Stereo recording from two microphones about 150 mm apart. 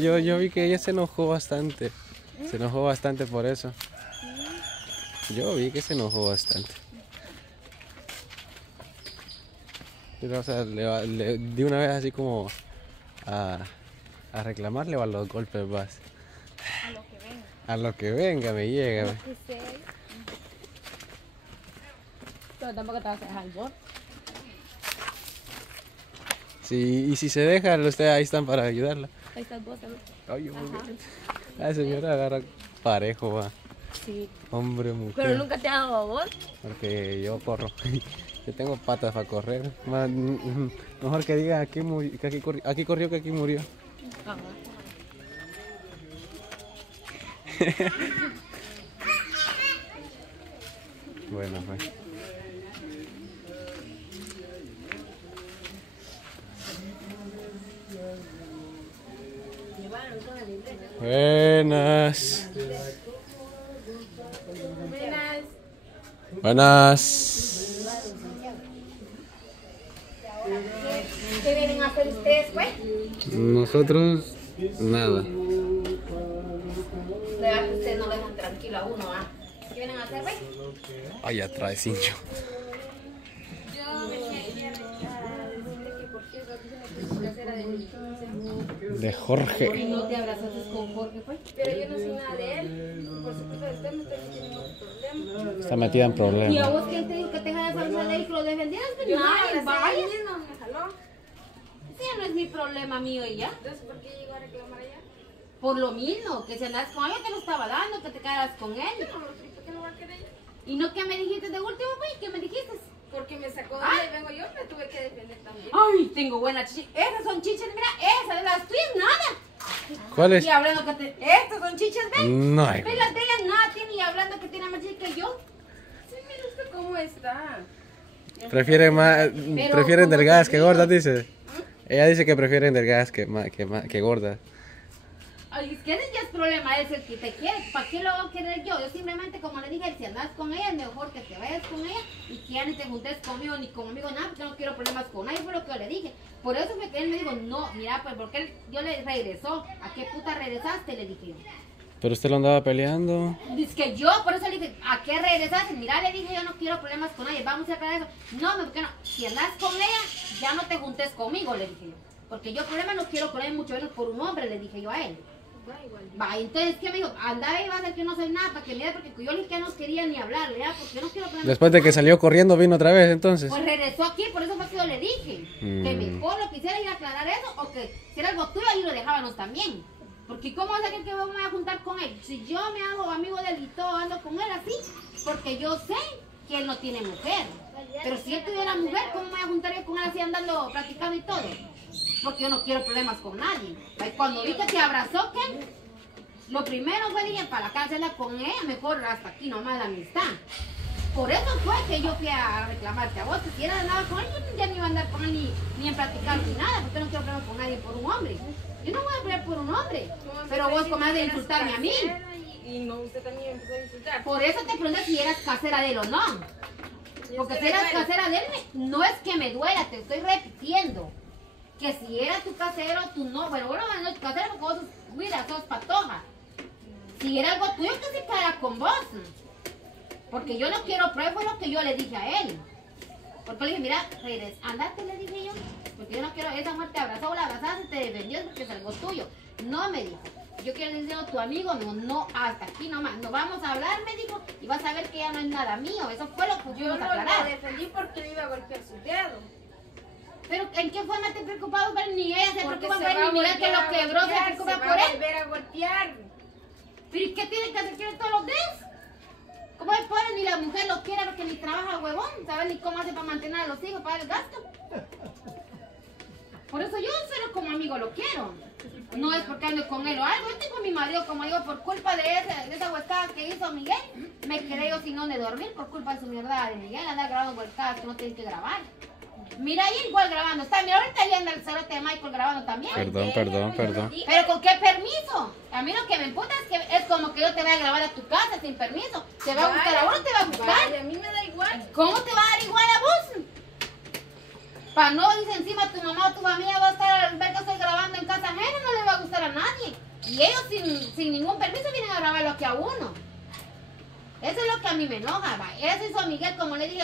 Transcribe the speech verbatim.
Yo, yo vi que ella se enojó bastante. ¿Eh? Se enojó bastante por eso. ¿Sí? Yo vi que se enojó bastante. Pero, o sea, le, le di una vez así como a, a reclamarle o a los golpes vas. A lo que venga. A lo que venga me llega. Lo que sea. Pero tampoco te vas a dejar el bot. Sí, y si se deja, ustedes ahí están para ayudarla. Ahí está el bot también. Ay, la señora agarra parejo, va. Sí. Hombre, mujer. Pero nunca te ha dado a vos. Porque yo corro. Yo tengo patas para correr. Mejor que diga aquí, murió, que aquí, corrió, aquí corrió que aquí murió. Ajá. Bueno, pues. Buenas. Buenas. Buenas. ¿Qué vienen a hacer ustedes, pues? Nosotros, nada. Vea que ustedes no dejan tranquilo a uno, ¿ah? ¿Qué vienen a hacer, pues? Allá atrás, cincho. Yo venía aquí a decirle que por qué la casera de mi de Jorge. ¿Por qué no te abrazaste con Jorge, pues? Pero yo no sé nada de él. Por supuesto, usted me está teniendo un problema. Está metida en problemas. ¿Y a vos quién te dijo que te dejas abrazar de él y que lo defendías? Yo no, vaya. No me jaló. Ese ya no es mi problema mío y ya. Entonces, ¿por qué llegó a reclamar allá? Por lo mismo, que si andas con él, yo te lo estaba dando, que te quedaras con él. No, ¿por qué no va a querer? ¿Y no qué me dijiste de último, pues? ¿Qué me dijiste? Porque me sacó de ahí y vengo yo, me tuve que defender también. Ay, tengo buena chichi. Esas son chichas, mira, esas de las tuyas, nada. ¿Cuáles? Y hablando que te... Estas son chichas, ¿ven? No hay. Ve las de ellas, nada tiene, y hablando que tiene más chichas que yo. Sí, mira usted cómo está. Prefieren más, pero, prefieren delgadas que gordas, dice. ¿Mm? Ella dice que prefieren delgadas que, que, que gordas. Ay, es que ese ya es problema, es el que te quiere. ¿Para qué lo voy a querer yo? Yo simplemente, como le dije, si andas con ella, es mejor que te vayas con ella y que ya ni te juntes conmigo ni conmigo, nada, porque no quiero problemas con nadie, fue lo que yo le dije. Por eso fue que él me dijo, no, mira, pues, porque él, yo le regresó. ¿A qué puta regresaste? Le dije yo. Pero usted lo andaba peleando. Dice que yo, por eso le dije, ¿a qué regresaste? Mira, le dije, yo no quiero problemas con nadie, vamos a aclarar eso. No, ¿por qué no? Si andas con ella, ya no te juntes conmigo, le dije yo. Porque yo problemas no quiero poner mucho menos por un hombre, le dije yo a él. Va, entonces, ¿qué me dijo? Andaba y va a hacer que no soy nada, para que mire, porque yo ya no quería ni hablarle, ¿ya? Porque yo no quiero hablar. Después de que salió corriendo, vino otra vez, entonces. Pues regresó aquí, por eso fue que yo le dije, mm. que mejor lo quisiera ir a aclarar eso, o que si era algo tuyo, ahí lo dejábamos también. Porque ¿cómo es que yo me voy a juntar con él? Si yo me hago amigo de él y todo, ando con él así, porque yo sé que él no tiene mujer. Pero si él tuviera mujer, ¿cómo me voy a juntar yo con él así andando, platicando y todo? Porque yo no quiero problemas con nadie. Cuando vi que te abrazó, ¿qué? Lo primero fue, dije, para cancelar con ella, mejor hasta aquí nomás la amistad. Por eso fue que yo fui a reclamarte a vos. Si era nada con él, yo ya no iba a andar con él ni, ni en platicar ni nada, porque yo no quiero problemas con nadie por un hombre. Yo no voy a pelear por un hombre, pero vos comás de insultarme a mí. Y no, usted también empezó a insultar. Por eso te pregunté si eras casera de él o no. Porque si eras casera de él, no es que me duela, te estoy repitiendo. Que si eras tu casero, tú no, bueno, bueno, no es tu casero porque vos sos, mira, sos patoja. Si era algo tuyo, que se quedara con vos. Porque yo no quiero pruebas, fue lo que yo le dije a él. Porque le dije, mira, Reyes, andate, le dije yo. Porque yo no quiero, esa mujer te abrazó, la abrazaste, te defendió porque es algo tuyo. No, me dijo. Yo quiero decirle a tu amigo, me dijo, no, hasta aquí nomás. No vamos a hablar, me dijo, y vas a ver que ya no es nada mío. Eso fue lo que fuimos a aclarar. Yo no le defendí porque le iba a golpear su dedo. Pero ¿en qué forma te preocupaba por él? Ni ella se preocupa por él, ni mira que lo quebró, se preocupa por él. Se va a volver a golpear. ¿Pero y qué tiene que hacer? ¿Quiere todos los días? ¿Cómo es pobre? Ni la mujer lo quiere porque ni trabaja huevón. ¿Sabes ni cómo hace para mantener a los hijos, para el gasto? Por eso yo solo como amigo lo quiero. No es porque ando con él o algo. Yo tengo a mi marido, como digo, por culpa de, ese, de esa huescada que hizo Miguel, me quedé yo sin donde dormir por culpa de su mierda de Miguel. Andar grabando huescadas que no tienen que grabar. Mira ahí igual grabando. Está, mira, ahorita ahí anda el cerote de Michael grabando también. Perdón, perdón, perdón. ¿Pero con qué permiso? A mí lo que me emputa es que es como que yo te voy a grabar a tu casa sin permiso. ¿Te va a gustar a vos o te va a gustar? A mí me da igual. ¿Cómo te va a dar igual a vos? Para no dice encima tu mamá o tu familia va a estar, ver que estoy grabando en casa ajena, no le va a gustar a nadie. Y ellos sin, sin ningún permiso vienen a grabarlo aquí a uno. Eso es lo que a mí me enoja, va. Eso hizo Miguel, como le dije.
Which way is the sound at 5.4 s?
10° right (ahead or behind).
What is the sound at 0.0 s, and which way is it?
Speech, 5° right (ahead or behind).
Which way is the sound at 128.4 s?
10° left (ahead or behind).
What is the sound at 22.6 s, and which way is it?
Speech, 30° right (ahead or behind).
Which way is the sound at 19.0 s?
20° right (ahead or behind).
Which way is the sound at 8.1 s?
Centre (ahead or behind).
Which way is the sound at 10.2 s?
10° right (ahead or behind).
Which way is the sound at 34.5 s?
15° right (ahead or behind).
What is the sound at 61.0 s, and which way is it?
Mantra, 5° left (ahead or behind).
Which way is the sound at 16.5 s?
5° right (ahead or behind).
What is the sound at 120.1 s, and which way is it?
A woman's voice, 10° left (ahead or behind).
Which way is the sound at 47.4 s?
Centre (ahead or behind).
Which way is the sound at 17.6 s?
5° right (ahead or behind).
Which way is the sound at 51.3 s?
5° right (ahead or behind).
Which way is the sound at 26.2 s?
5° right (ahead or behind).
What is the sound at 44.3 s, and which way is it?
Speech, centre (ahead or behind).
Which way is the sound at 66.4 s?
10° left (ahead or behind).